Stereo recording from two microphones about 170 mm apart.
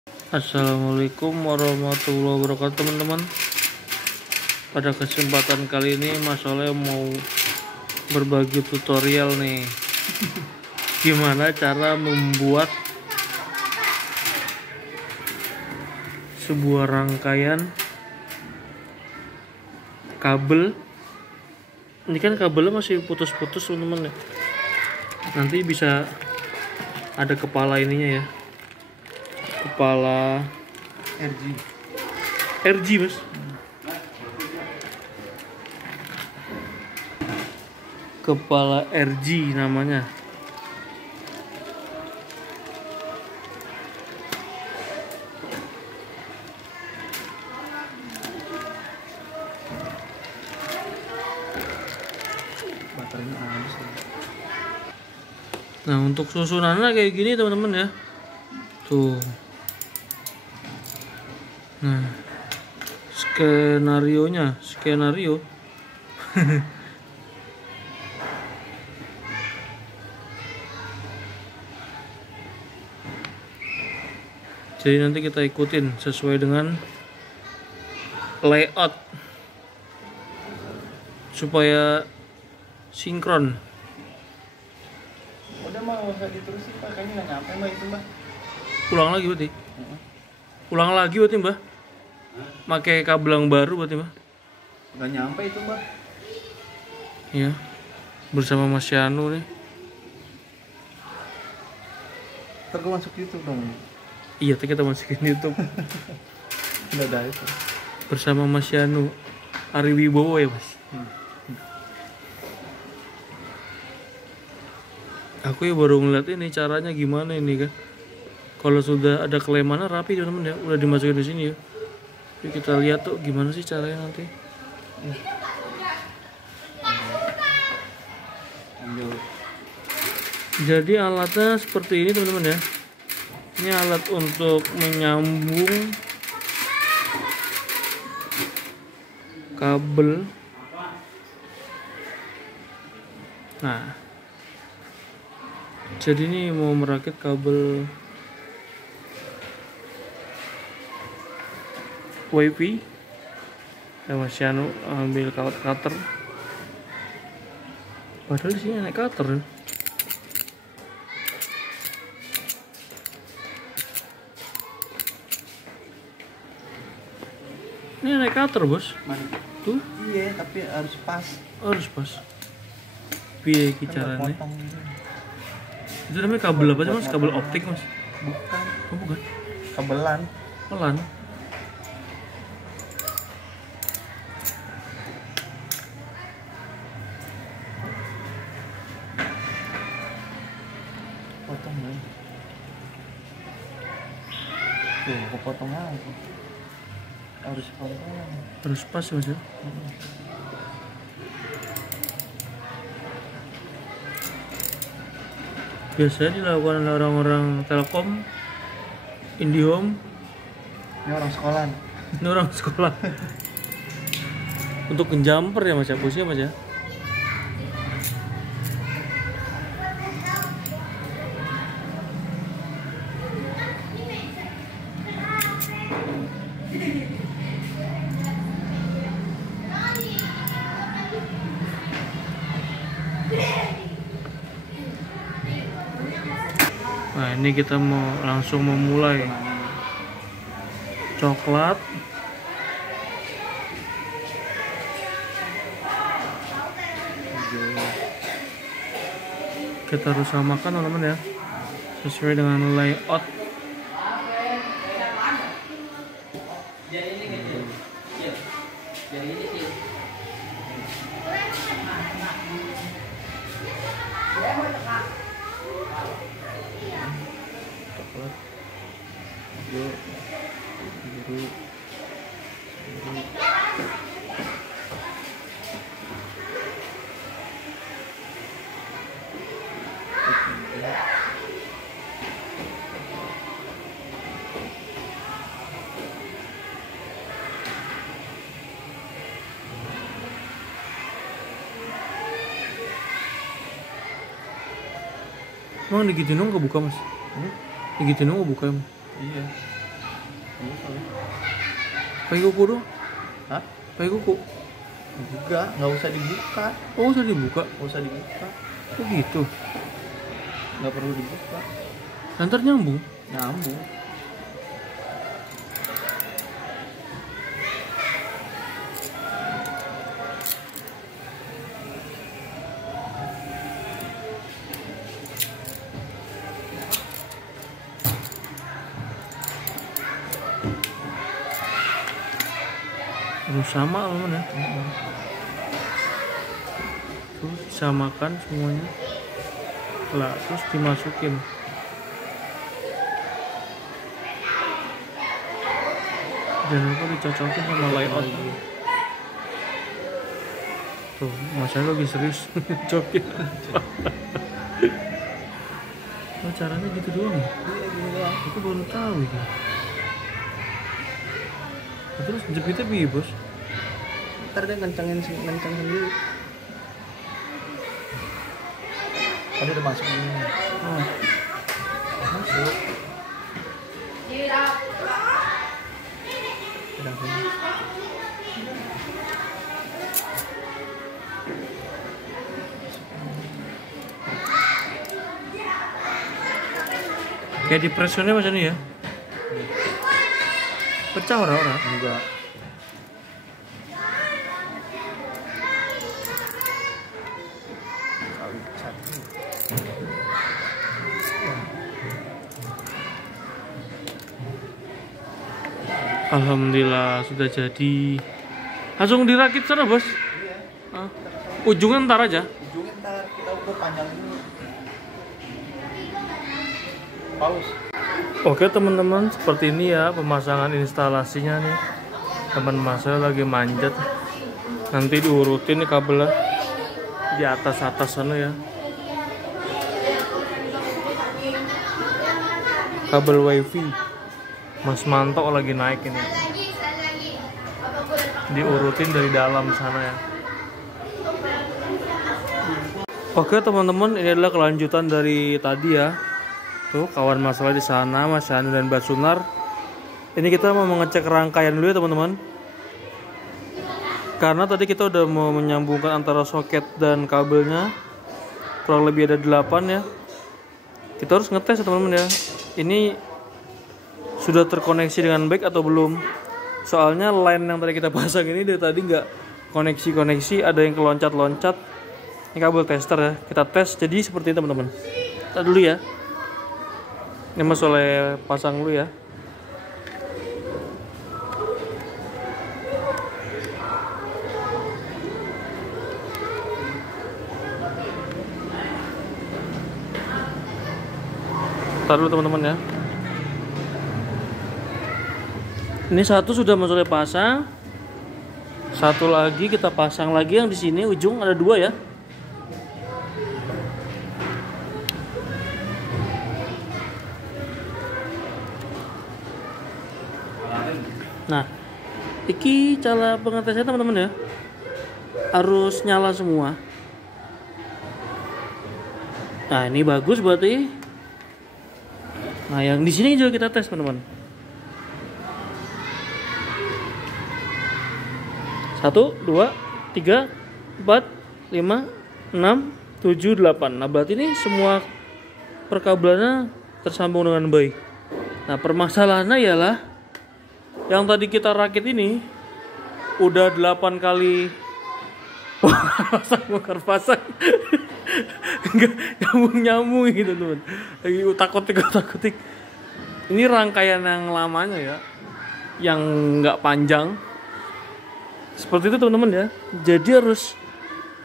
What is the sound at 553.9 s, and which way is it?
A woman's voice, 10° left (ahead or behind).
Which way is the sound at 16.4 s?
10° left (ahead or behind).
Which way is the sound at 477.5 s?
5° right (ahead or behind).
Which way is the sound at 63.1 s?
Centre (ahead or behind).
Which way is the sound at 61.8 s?
Centre (ahead or behind).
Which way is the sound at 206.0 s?
5° right (ahead or behind).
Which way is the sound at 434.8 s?
5° left (ahead or behind).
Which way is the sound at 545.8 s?
10° left (ahead or behind).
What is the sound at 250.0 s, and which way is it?
Speech, 15° right (ahead or behind).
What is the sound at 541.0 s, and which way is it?
Speech, 10° right (ahead or behind).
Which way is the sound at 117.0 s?
Centre (ahead or behind).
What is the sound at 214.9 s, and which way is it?
Speech, 30° right (ahead or behind).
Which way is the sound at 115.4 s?
Centre (ahead or behind).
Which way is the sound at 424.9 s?
5° right (ahead or behind).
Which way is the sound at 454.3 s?
5° left (ahead or behind).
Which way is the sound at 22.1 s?
Centre (ahead or behind).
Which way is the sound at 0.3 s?
5° right (ahead or behind).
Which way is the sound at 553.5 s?
5° right (ahead or behind).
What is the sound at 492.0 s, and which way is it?
Speech, centre (ahead or behind).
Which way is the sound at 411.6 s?
10° right (ahead or behind).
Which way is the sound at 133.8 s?
Centre (ahead or behind).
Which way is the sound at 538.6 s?
Centre (ahead or behind).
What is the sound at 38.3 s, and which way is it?
Speech, 30° right (ahead or behind).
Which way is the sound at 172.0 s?
Centre (ahead or behind).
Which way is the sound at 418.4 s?
10° right (ahead or behind).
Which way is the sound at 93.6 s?
Centre (ahead or behind).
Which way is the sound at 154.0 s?
Centre (ahead or behind).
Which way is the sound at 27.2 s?
Centre (ahead or behind).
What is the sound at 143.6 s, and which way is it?
Speech, 5° left (ahead or behind).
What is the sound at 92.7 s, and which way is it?
Speech, centre (ahead or behind).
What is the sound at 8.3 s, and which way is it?
Speech, 10° right (ahead or behind).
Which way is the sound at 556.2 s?
5° right (ahead or behind).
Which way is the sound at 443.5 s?
10° left (ahead or behind).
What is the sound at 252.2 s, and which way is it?
Speech, centre (ahead or behind).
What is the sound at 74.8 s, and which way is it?
Speech, centre (ahead or behind).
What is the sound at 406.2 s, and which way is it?
Speech, centre (ahead or behind).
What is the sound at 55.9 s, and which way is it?
Speech, centre (ahead or behind).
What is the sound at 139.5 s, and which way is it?
Speech, 5° left (ahead or behind).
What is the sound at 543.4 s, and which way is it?
A woman's voice, 15° left (ahead or behind).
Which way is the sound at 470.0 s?
5° left (ahead or behind).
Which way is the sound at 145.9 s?
Centre (ahead or behind).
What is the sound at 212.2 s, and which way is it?
A man's voice, 5° right (ahead or behind).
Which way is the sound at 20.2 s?
10° left (ahead or behind).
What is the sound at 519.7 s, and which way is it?
Speech, 10° left (ahead or behind).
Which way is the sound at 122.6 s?
5° left (ahead or behind).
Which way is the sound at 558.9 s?
5° right (ahead or behind).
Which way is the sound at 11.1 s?
5° right (ahead or behind).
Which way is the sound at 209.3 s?
5° right (ahead or behind).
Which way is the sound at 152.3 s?
5° left (ahead or behind).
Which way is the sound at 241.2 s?
10° right (ahead or behind).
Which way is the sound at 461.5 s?
5° left (ahead or behind).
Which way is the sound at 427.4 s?
Centre (ahead or behind).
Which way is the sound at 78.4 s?
Centre (ahead or behind).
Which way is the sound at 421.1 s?
Centre (ahead or behind).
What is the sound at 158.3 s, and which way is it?
Speech, centre (ahead or behind).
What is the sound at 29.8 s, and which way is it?
Speech, 5° left (ahead or behind).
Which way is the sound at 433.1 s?
10° right (ahead or behind).